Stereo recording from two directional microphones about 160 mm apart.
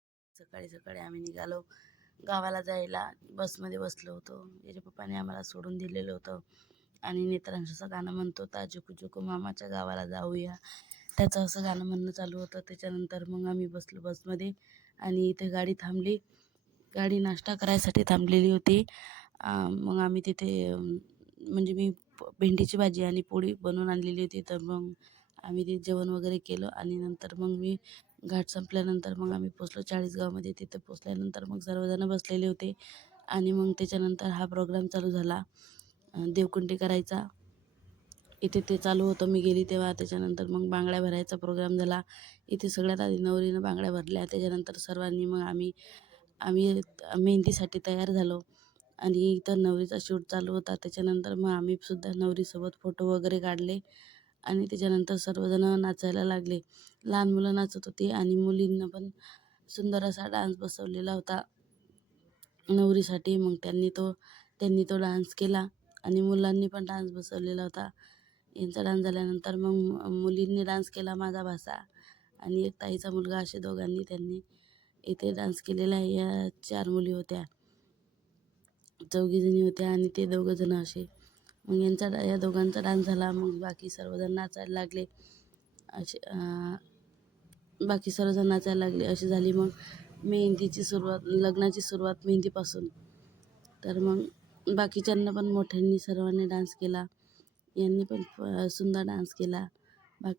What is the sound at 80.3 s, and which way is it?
Speech, 30° right (ahead or behind).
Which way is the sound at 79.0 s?
30° right (ahead or behind).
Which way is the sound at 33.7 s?
35° right (ahead or behind).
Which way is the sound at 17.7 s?
65° right (ahead or behind).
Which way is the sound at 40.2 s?
35° right (ahead or behind).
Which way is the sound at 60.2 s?
35° right (ahead or behind).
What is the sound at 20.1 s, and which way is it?
Speech, 45° right (ahead or behind).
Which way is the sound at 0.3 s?
35° right (ahead or behind).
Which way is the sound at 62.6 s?
30° right (ahead or behind).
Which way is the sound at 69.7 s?
20° right (ahead or behind).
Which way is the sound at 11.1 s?
45° right (ahead or behind).